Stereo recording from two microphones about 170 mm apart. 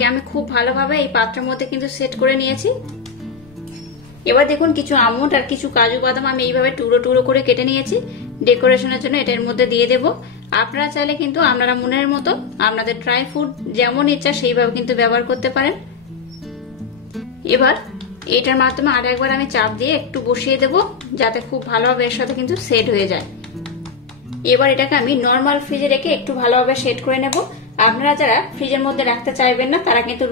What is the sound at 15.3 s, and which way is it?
A woman's voice, 85° left.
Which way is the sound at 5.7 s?
65° left (ahead or behind).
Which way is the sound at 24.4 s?
60° left (ahead or behind).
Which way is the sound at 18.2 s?
85° left.